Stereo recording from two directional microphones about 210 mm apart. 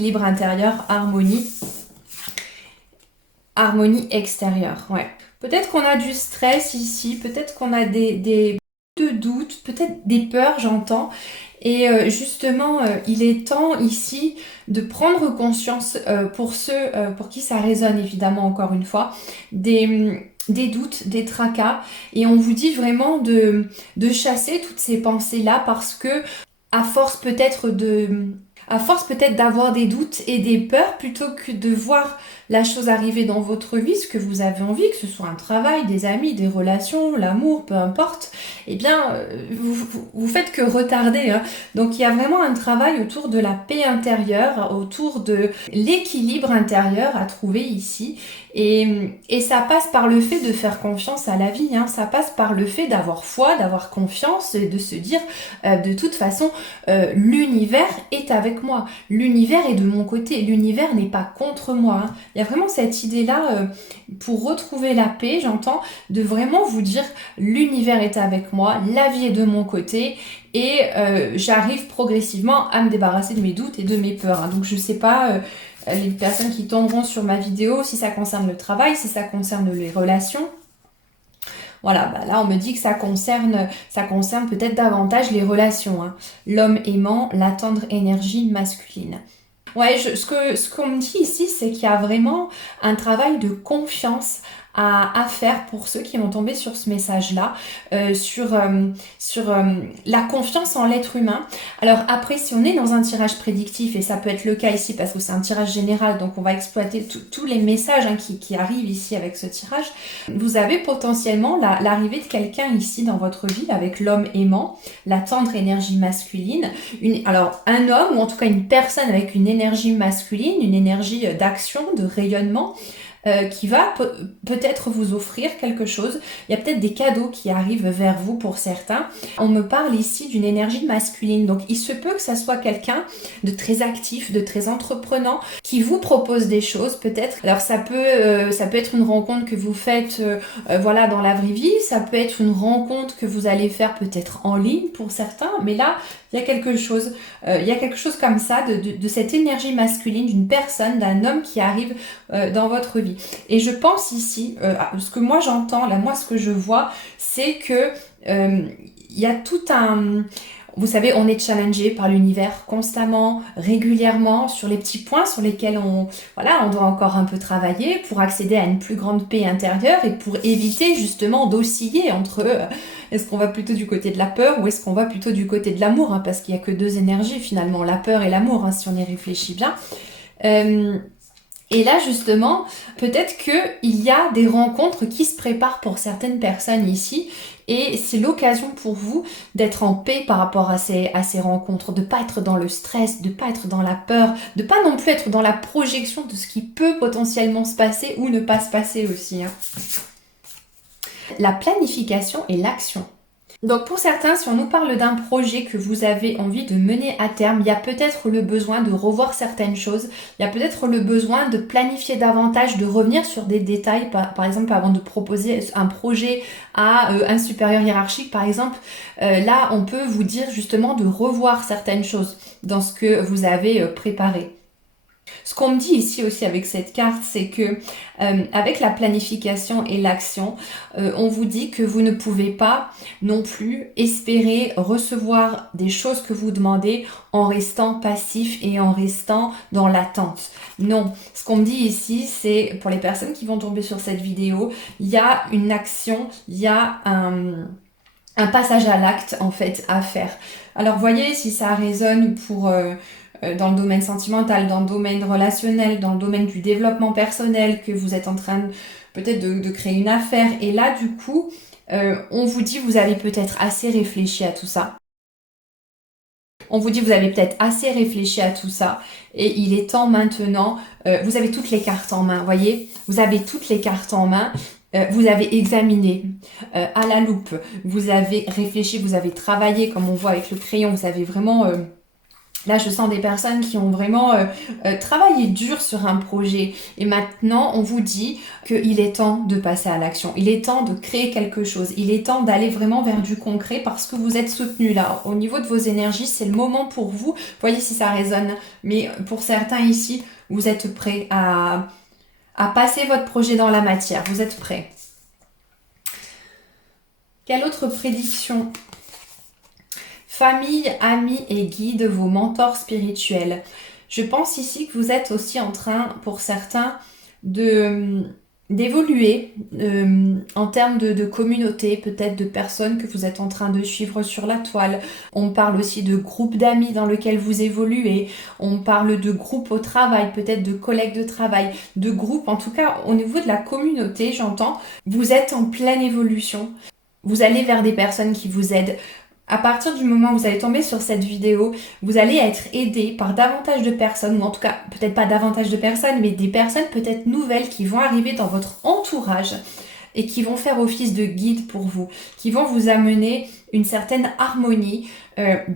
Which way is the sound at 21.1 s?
30° right (ahead or behind).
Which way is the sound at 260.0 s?
30° right (ahead or behind).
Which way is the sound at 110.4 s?
35° right (ahead or behind).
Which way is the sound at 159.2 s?
30° right (ahead or behind).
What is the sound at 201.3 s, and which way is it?
Speech, 30° right (ahead or behind).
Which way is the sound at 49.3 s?
30° right (ahead or behind).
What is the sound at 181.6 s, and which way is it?
Speech, 30° right (ahead or behind).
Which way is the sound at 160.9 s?
35° right (ahead or behind).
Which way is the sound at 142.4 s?
35° right (ahead or behind).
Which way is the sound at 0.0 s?
25° right (ahead or behind).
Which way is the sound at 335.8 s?
30° right (ahead or behind).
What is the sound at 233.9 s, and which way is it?
Speech, 30° right (ahead or behind).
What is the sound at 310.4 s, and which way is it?
Speech, 30° right (ahead or behind).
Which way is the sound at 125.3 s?
30° right (ahead or behind).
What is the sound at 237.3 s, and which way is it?
Speech, 30° right (ahead or behind).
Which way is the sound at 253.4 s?
30° right (ahead or behind).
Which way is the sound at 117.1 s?
35° right (ahead or behind).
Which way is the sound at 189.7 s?
30° right (ahead or behind).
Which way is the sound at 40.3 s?
40° right (ahead or behind).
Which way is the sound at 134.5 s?
35° right (ahead or behind).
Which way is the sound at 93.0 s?
30° right (ahead or behind).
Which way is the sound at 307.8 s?
30° right (ahead or behind).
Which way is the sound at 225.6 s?
30° right (ahead or behind).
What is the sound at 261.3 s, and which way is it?
A woman's voice, 30° right (ahead or behind).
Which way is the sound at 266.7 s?
30° right (ahead or behind).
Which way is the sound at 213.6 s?
35° right (ahead or behind).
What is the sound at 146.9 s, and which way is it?
Speech, 35° right (ahead or behind).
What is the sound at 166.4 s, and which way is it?
Speech, 35° right (ahead or behind).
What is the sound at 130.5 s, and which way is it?
Speech, 30° right (ahead or behind).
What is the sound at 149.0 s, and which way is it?
Speech, 30° right (ahead or behind).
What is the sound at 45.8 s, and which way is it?
A woman's voice, 30° right (ahead or behind).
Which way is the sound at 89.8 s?
30° right (ahead or behind).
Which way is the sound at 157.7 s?
30° right (ahead or behind).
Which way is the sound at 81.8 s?
30° right (ahead or behind).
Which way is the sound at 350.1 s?
35° right (ahead or behind).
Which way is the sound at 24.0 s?
35° right (ahead or behind).